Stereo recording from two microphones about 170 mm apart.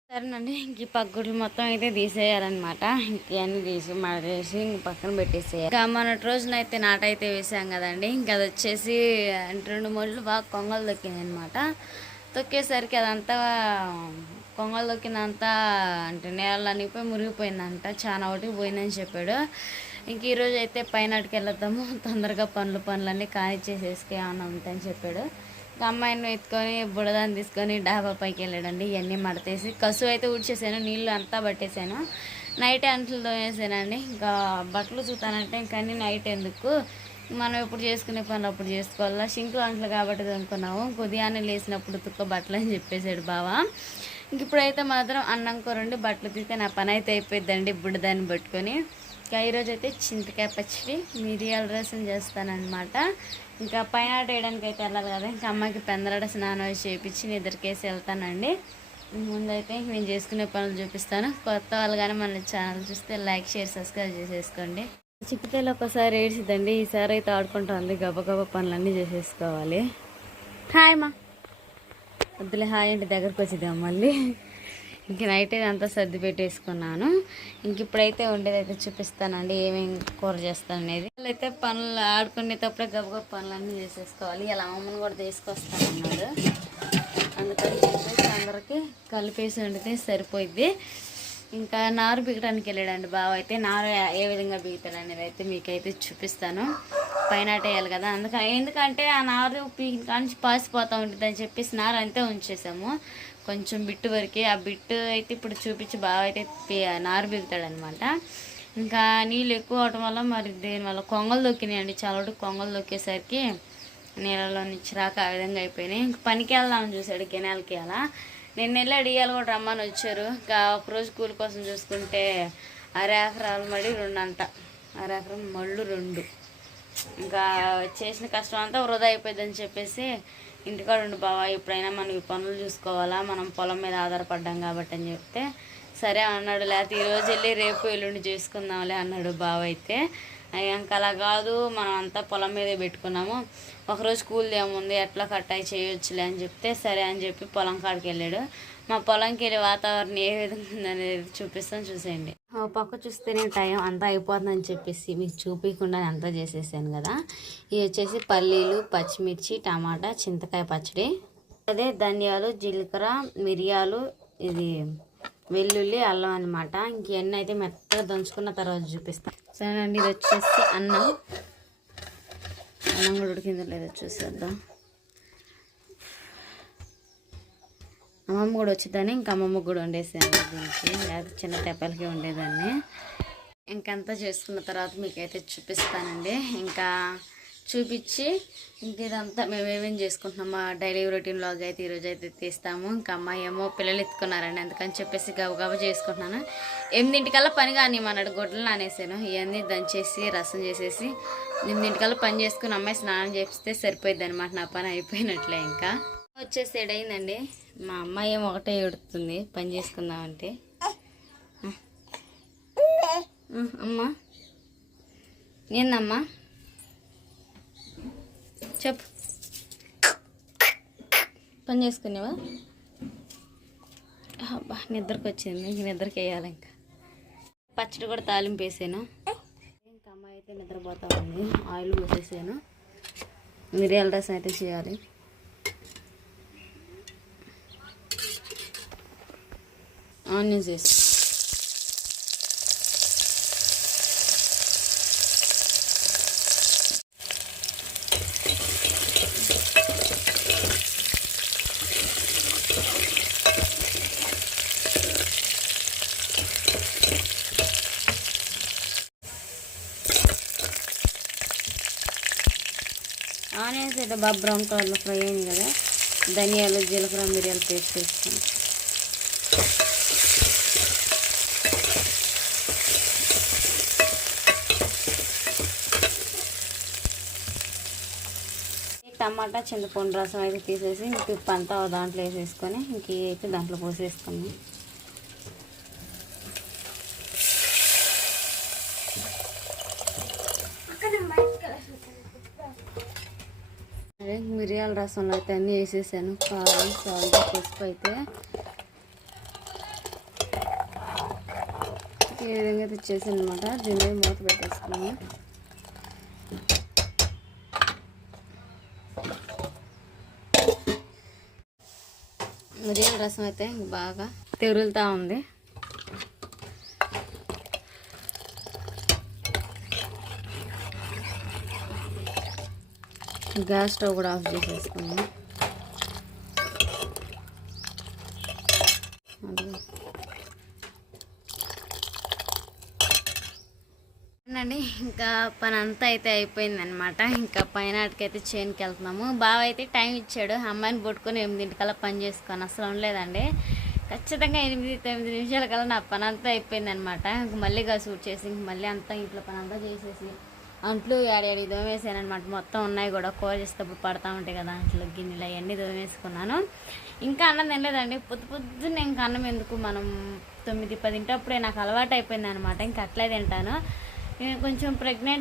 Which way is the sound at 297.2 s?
20° right (ahead or behind).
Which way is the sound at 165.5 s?
10° right (ahead or behind).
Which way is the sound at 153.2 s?
10° right (ahead or behind).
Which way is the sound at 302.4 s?
15° right (ahead or behind).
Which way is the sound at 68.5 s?
Centre (ahead or behind).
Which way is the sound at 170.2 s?
35° right (ahead or behind).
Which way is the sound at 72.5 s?
20° right (ahead or behind).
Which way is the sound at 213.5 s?
5° left (ahead or behind).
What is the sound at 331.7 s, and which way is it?
Drip, centre (ahead or behind).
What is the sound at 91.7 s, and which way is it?
A woman's voice, centre (ahead or behind).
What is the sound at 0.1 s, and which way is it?
A woman's voice, centre (ahead or behind).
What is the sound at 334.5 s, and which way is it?
A child's voice, 5° left (ahead or behind).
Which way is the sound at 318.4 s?
Centre (ahead or behind).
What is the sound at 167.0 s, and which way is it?
Speech, 25° right (ahead or behind).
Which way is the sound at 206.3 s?
5° right (ahead or behind).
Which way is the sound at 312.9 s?
25° left (ahead or behind).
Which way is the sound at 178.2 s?
20° right (ahead or behind).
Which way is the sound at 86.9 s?
45° left (ahead or behind).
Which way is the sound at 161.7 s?
15° right (ahead or behind).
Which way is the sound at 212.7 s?
10° right (ahead or behind).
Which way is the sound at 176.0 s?
10° right (ahead or behind).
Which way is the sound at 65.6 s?
10° right (ahead or behind).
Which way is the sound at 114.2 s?
10° left (ahead or behind).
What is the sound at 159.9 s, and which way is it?
Speech, 30° right (ahead or behind).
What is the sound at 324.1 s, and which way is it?
Stir, 5° right (ahead or behind).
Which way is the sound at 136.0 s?
5° left (ahead or behind).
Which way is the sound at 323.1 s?
Centre (ahead or behind).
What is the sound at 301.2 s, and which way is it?
Pig, centre (ahead or behind).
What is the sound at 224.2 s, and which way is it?
A woman's voice, 5° left (ahead or behind).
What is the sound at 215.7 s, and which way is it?
Speech, 10° left (ahead or behind).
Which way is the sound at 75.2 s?
Centre (ahead or behind).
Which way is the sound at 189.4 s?
5° left (ahead or behind).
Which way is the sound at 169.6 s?
10° right (ahead or behind).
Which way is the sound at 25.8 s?
10° left (ahead or behind).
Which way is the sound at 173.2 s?
5° right (ahead or behind).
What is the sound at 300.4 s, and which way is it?
Dishes, centre (ahead or behind).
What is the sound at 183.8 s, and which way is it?
Speech, centre (ahead or behind).